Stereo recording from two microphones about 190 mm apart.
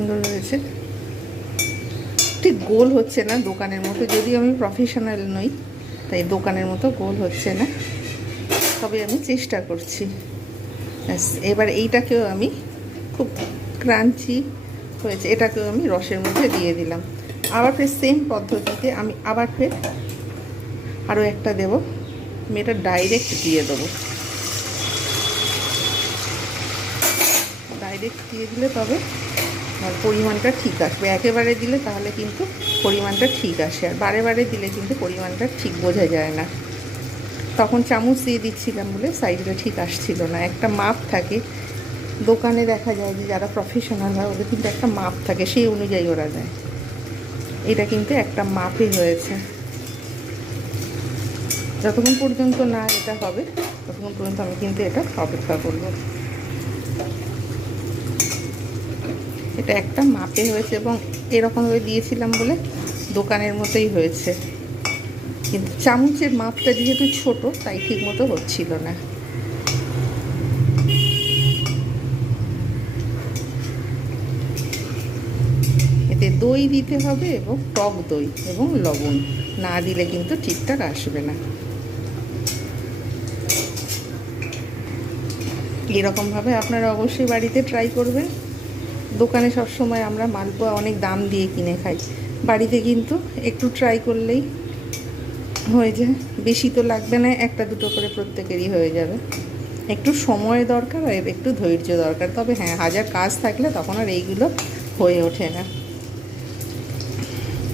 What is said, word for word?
সুন্দর রয়েছে, ঠিক গোল হচ্ছে না দোকানের মতো, যদিও আমি প্রফেশনাল নই তাই দোকানের মতো গোল হচ্ছে না, তবে আমি চেষ্টা করছি। এবার এইটাকেও আমি খুব ক্রাঞ্চি হয়েছে, এটাকেও আমি রসের মধ্যে দিয়ে দিলাম। আবার ফের সেম পদ্ধতিতে আমি আবার ফের আরও একটা দেব, আমি এটা ডাইরেক্ট দিয়ে দেবো। ডাইরেক্ট দিয়ে দিলে তবে আর পরিমাণটা ঠিক আসবে, একেবারে দিলে তাহলে কিন্তু পরিমাণটা ঠিক আসে, আর বারে বারে দিলে কিন্তু পরিমাণটা ঠিক বোঝা যায় না। তখন চামচ দিয়ে দিচ্ছিলাম বলে সাইজটা ঠিক আসছিল না, একটা মাপ থাকে দোকানে, দেখা যায় যে যারা প্রফেশনাল হয় ওদের কিন্তু একটা মাপ থাকে, সেই অনুযায়ী ওরা দেয়। এটা কিন্তু একটা মাপে হয়েছে, যতক্ষণ পর্যন্ত না এটা হবে ততক্ষণ পর্যন্ত আমি কিন্তু এটা অপেক্ষা করব। এটা একটা মাপে হয়েছে এবং এরকমভাবে দিয়েছিলাম বলে দোকানের মতোই হয়েছে, কিন্তু চামচের মাপটা যেহেতু ছোট তাই ঠিক মতো হচ্ছিল না। এতে দই দিতে হবে এবং টক দই এবং লবণ, না দিলে কিন্তু ঠিকঠাক আসবে না। এরকমভাবে আপনারা অবশ্যই বাড়িতে ট্রাই করবেন। দোকানে সবসময় আমরা মালপোয়া অনেক দাম দিয়ে কিনে খাই, বাড়িতে কিন্তু একটু ট্রাই করলেই হয়ে যায়, বেশি তো লাগবে না, একটা দুটো করে প্রত্যেকেরই হয়ে যাবে। একটু সময় দরকার আর একটু ধৈর্য দরকার, তবে হ্যাঁ হাজার কাজ থাকলে তখন আর এইগুলো হয়ে ওঠে না।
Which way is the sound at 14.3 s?
5° left (ahead or behind).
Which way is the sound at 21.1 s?
5° right (ahead or behind).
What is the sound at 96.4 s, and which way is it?
A woman's voice, centre (ahead or behind).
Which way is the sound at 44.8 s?
Centre (ahead or behind).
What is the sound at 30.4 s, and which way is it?
Speech, 5° right (ahead or behind).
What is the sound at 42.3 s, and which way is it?
Speech, 15° right (ahead or behind).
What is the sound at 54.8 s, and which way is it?
A woman's voice, centre (ahead or behind).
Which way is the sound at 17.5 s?
10° right (ahead or behind).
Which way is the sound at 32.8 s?
Centre (ahead or behind).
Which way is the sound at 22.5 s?
Centre (ahead or behind).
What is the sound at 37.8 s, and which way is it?
Speech, centre (ahead or behind).